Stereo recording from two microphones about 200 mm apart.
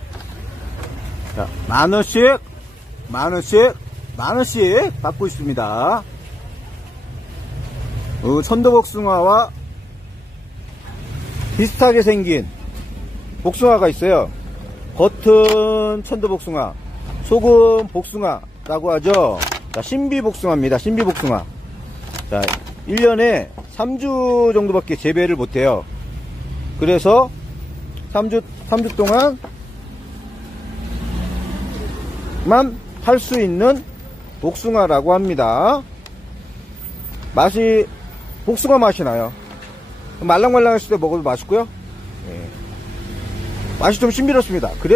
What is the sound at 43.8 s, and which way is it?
Speech, 5° left (ahead or behind).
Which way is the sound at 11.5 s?
15° left (ahead or behind).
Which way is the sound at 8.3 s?
15° left (ahead or behind).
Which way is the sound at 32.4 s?
10° left (ahead or behind).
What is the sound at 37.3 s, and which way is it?
Speech, 5° left (ahead or behind).